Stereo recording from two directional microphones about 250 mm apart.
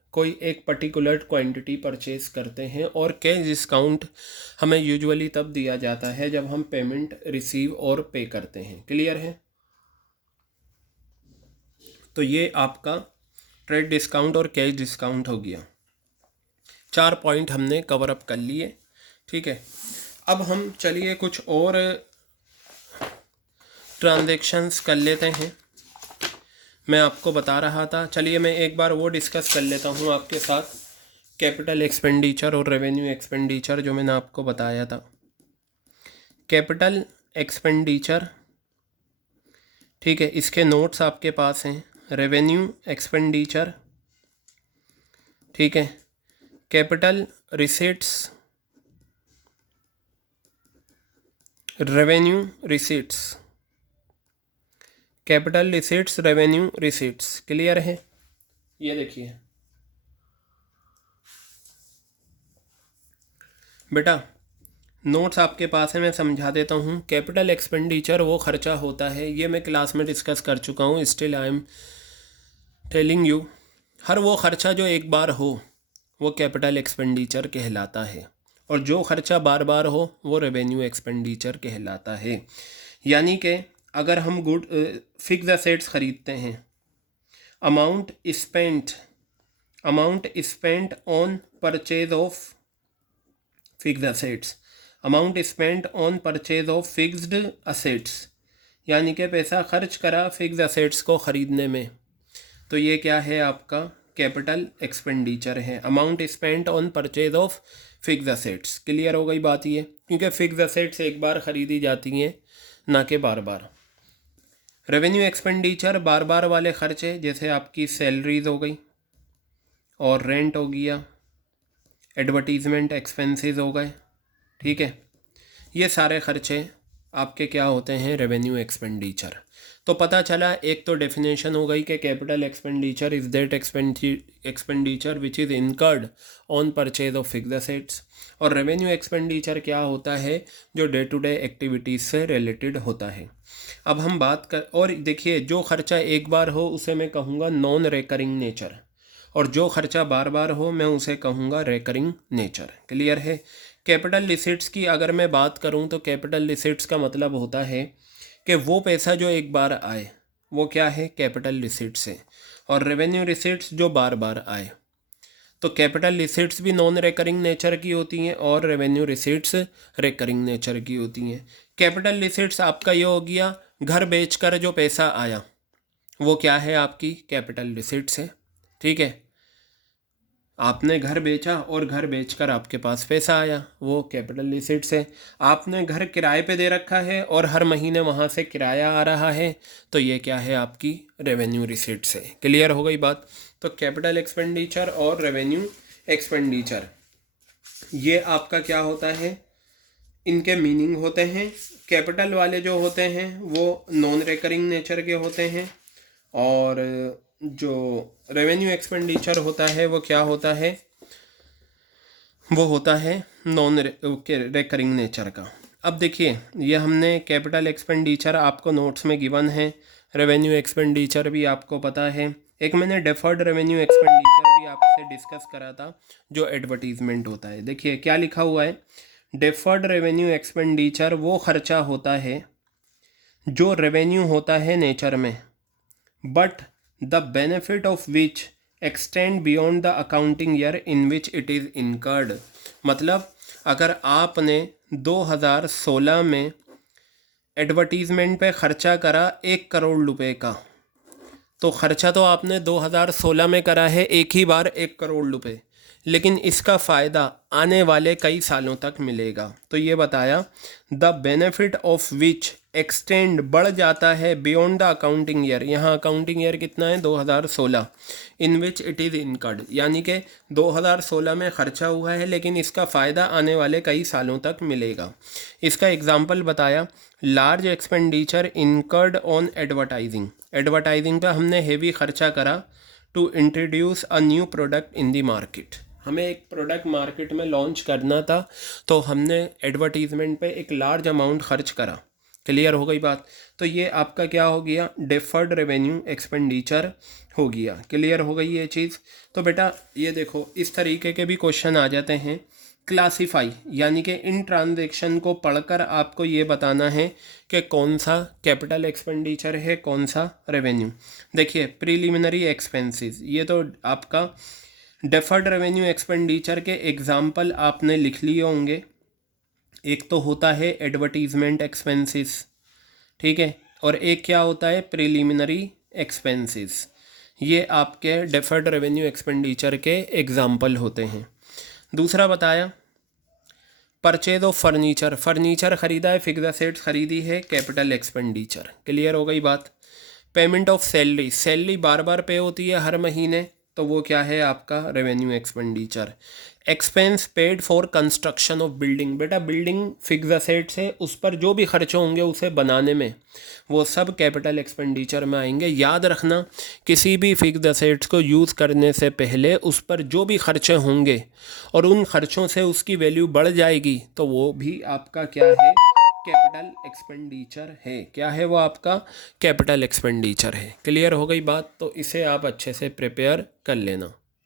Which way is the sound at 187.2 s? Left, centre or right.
Right.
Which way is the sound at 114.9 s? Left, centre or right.
Right.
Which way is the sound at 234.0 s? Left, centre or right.
Right.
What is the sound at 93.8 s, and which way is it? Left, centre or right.
Speech, right.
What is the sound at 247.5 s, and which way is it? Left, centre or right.
Speech, right.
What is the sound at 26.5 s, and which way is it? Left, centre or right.
Speech, right.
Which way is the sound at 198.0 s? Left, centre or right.
Right.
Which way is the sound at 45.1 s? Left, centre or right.
Right.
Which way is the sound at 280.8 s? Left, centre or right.
Right.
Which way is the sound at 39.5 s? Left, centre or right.
Right.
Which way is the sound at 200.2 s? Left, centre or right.
Right.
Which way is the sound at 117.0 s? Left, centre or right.
Right.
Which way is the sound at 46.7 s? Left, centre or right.
Right.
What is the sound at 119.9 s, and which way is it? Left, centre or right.
Speech, right.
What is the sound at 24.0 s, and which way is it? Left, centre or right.
Speech, right.